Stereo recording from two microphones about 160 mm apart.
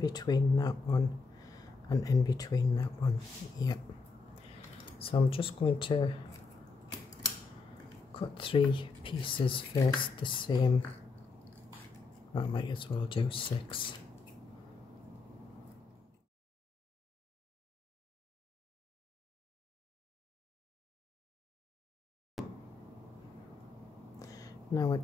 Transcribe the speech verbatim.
between that one and in between that one. Yep. So I'm just going to cut three pieces first, the same. I might as well do six. Now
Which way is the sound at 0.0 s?
25° left (ahead or behind).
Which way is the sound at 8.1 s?
30° left (ahead or behind).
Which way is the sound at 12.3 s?
30° left (ahead or behind).